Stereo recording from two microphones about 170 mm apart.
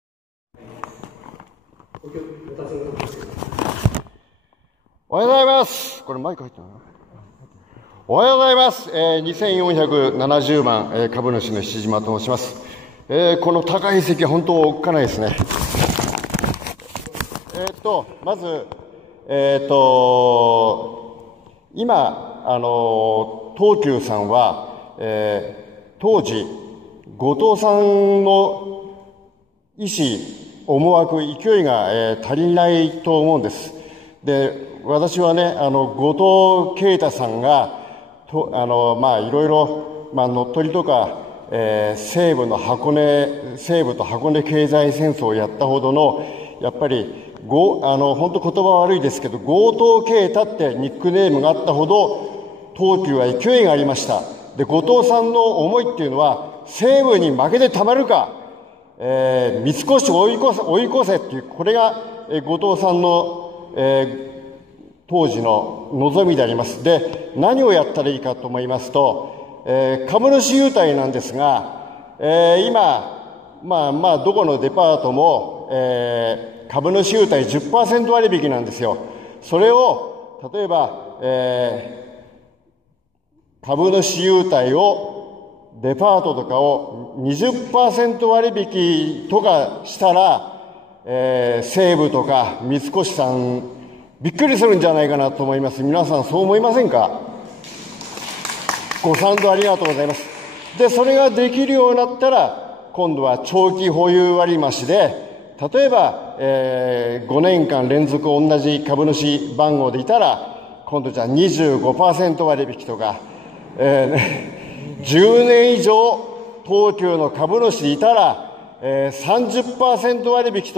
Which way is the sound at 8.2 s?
90° right.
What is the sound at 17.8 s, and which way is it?
Speech, 50° right (ahead or behind).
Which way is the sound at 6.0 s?
45° right (ahead or behind).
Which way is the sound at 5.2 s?
65° right (ahead or behind).